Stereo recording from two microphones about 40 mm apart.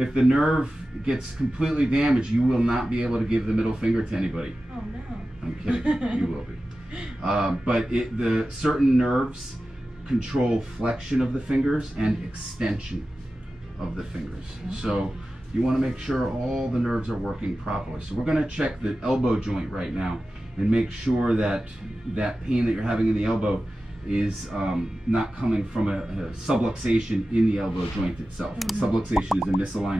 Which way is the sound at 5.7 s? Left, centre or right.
Right.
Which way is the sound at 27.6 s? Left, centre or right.
Centre.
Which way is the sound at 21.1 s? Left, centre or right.
Right.